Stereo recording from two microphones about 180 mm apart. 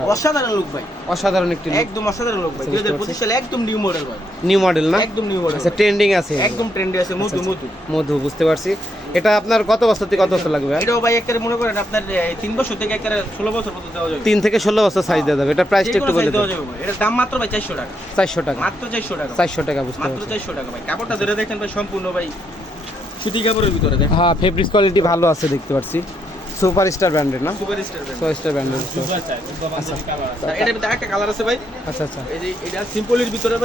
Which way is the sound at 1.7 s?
20° left (ahead or behind).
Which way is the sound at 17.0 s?
10° left (ahead or behind).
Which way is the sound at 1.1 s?
Centre (ahead or behind).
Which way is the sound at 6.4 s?
20° left (ahead or behind).